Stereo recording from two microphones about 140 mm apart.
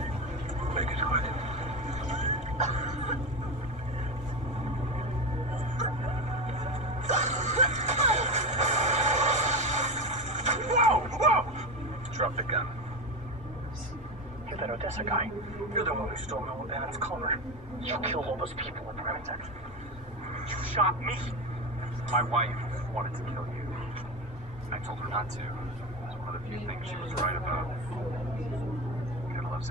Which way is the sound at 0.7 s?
50° right (ahead or behind).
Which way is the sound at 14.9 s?
55° right (ahead or behind).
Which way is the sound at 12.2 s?
50° right (ahead or behind).